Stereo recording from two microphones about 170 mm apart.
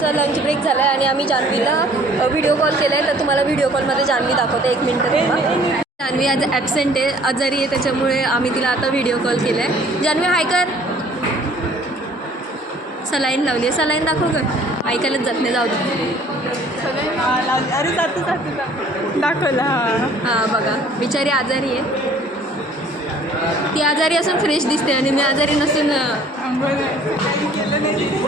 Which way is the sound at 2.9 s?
15° left (ahead or behind).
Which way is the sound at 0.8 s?
10° left (ahead or behind).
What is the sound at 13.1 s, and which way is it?
A woman's voice, centre (ahead or behind).